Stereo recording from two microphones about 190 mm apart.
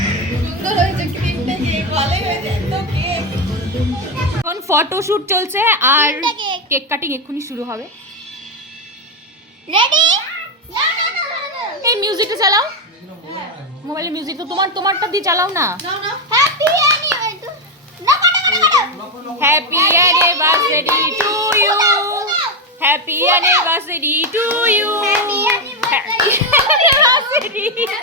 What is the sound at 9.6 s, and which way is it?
A woman's voice, 25° right (ahead or behind).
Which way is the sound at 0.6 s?
40° right (ahead or behind).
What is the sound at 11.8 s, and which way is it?
A woman's voice, 20° right (ahead or behind).